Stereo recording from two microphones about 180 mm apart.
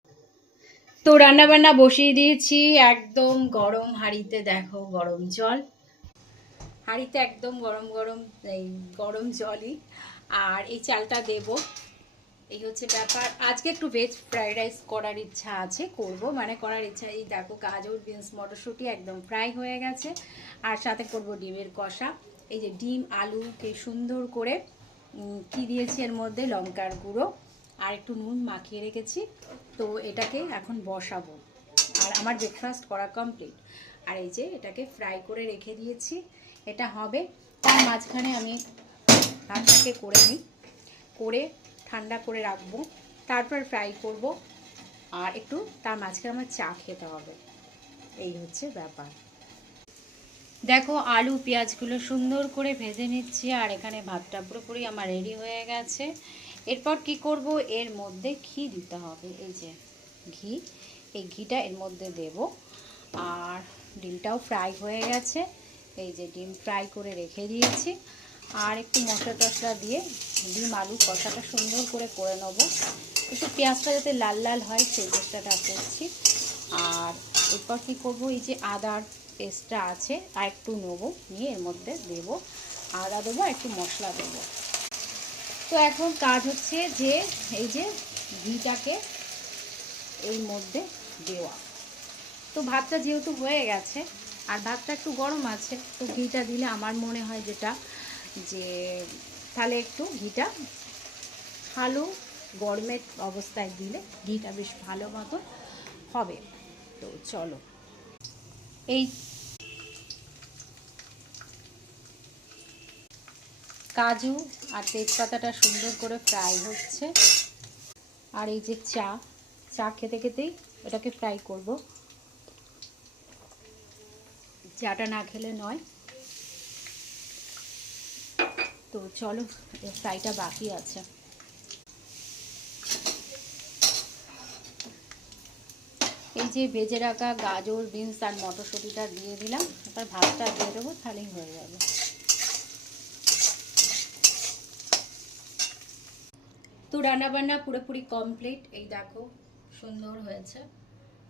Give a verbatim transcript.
তো রান্না বান্না বসিয়ে দিয়েছি একদম গরম হাঁড়িতে, দেখো গরম জল হাঁড়িতে, একদম গরম গরম এই গরম জলই। আর এই চালটা দেব, এই হচ্ছে ব্যাপার। আজকে একটু ভেজ ফ্রাইড রাইস করার ইচ্ছা আছে, করব মানে করার ইচ্ছা। এই দেখো গাজর বিনস মটরশুঁটি একদম ফ্রাই হয়ে গেছে, আর সাথে করব ডিমের কষা। এই যে ডিম আলুকে সুন্দর করে কি দিয়েছি এর মধ্যে, লঙ্কার গুঁড়ো আর একটু নুন মাখিয়ে রেখেছি। তো এটাকে এখন বসাবো, আর আমার ব্রেকফাস্ট করা কমপ্লিট। আর এই যে এটাকে ফ্রাই করে রেখে দিয়েছি, এটা হবে। তার মাঝখানে আমি ভাতটাকে করে নিই, করে ঠান্ডা করে রাখবো, তারপর ফ্রাই করব। আর একটু তার মাঝখানে আমার চা খেতে হবে, এই হচ্ছে ব্যাপার। দেখো আলু পেঁয়াজগুলো সুন্দর করে ভেজে নিচ্ছি, আর এখানে ভাতটা পুরোপুরি আমার রেডি হয়ে গেছে। এরপর কি করব, এর মধ্যে ঘি দিতে হবে। এই যে ঘি, এই ঘিটা এর মধ্যে দেব। আর ডিমটাও ফ্রাই হয়ে গেছে, এই যে ডিম ফ্রাই করে রেখে দিয়েছি। আর একটু মশলা টশলা দিয়ে ডিম আলু কষাটা সুন্দর করে করে নেব। একটু পেঁয়াজটা যাতে লাল লাল হয় সেই চেষ্টাটা করছি। আর এরপর কী করবো, এই যে আদার পেস্টটা আছে আর একটু নেবো, নিয়ে এর মধ্যে দেবো, আদা দেবো আর একটু মশলা দেবো। তো এখন কাজ হচ্ছে যে এই যে ঘিটাকে এর মধ্যে দেওয়া। তো ভাতটা যেহেতু হয়ে গেছে আর ভাতটা একটু গরম আছে, তো ঘিটা দিলে আমার মনে হয় যেটা যে তাহলে একটু ঘিটা ভালো গরমের অবস্থায় দিলে ঘিটা বেশ ভালো মতো হবে। তো চলো, এই কাজু আর তেজপাতাটা সুন্দর করে ফ্রাই হচ্ছে। আর এই যে চা চা খেতে খেতেই এটাকে ফ্রাই করব, চাটা না খেলে নয়। তো চলো, ফ্রাইটা বাকি আছে। এই যে ভেজে রাখা গাজর বিনস আর মটরশুঁটিটা দিয়ে দিলাম, এবার ভাতটা দিয়ে দেবো, তাহলেই হয়ে যাবে। তো রান্নাবান্না পুরোপুরি কমপ্লিট, এই দেখো সুন্দর হয়েছে।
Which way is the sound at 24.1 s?
15° left (ahead or behind).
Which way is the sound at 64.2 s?
10° left (ahead or behind).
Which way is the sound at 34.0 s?
50° left (ahead or behind).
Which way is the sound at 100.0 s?
20° left (ahead or behind).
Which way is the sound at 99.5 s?
15° left (ahead or behind).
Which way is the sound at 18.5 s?
15° left (ahead or behind).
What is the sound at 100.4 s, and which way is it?
Speech, 15° left (ahead or behind).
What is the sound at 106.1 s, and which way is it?
Speech, 15° left (ahead or behind).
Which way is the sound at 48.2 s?
15° left (ahead or behind).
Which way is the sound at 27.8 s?
30° left (ahead or behind).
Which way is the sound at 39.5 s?
5° left (ahead or behind).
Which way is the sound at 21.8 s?
50° left (ahead or behind).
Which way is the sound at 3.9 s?
50° left (ahead or behind).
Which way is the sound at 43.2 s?
5° left (ahead or behind).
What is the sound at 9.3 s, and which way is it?
A woman's voice, 15° left (ahead or behind).